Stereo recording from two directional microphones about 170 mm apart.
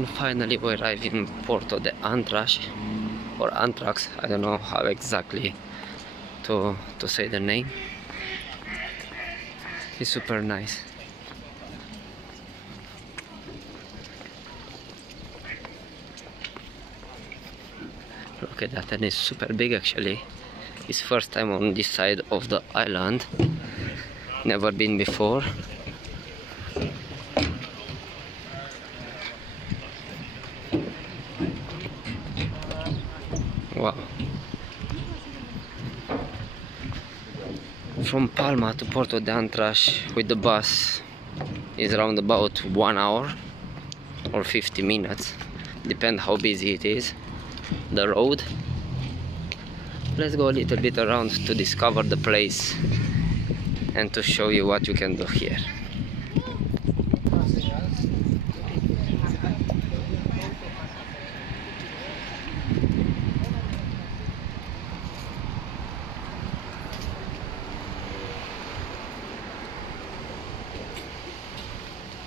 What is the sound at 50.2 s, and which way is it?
Speech, centre (ahead or behind).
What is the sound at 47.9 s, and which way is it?
Speech, 5° left (ahead or behind).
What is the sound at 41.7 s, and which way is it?
Speech, 15° left (ahead or behind).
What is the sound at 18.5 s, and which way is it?
Speech, centre (ahead or behind).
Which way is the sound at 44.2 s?
10° left (ahead or behind).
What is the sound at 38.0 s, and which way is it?
Speech, 10° left (ahead or behind).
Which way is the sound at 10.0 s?
10° left (ahead or behind).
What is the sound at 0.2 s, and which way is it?
Speech, centre (ahead or behind).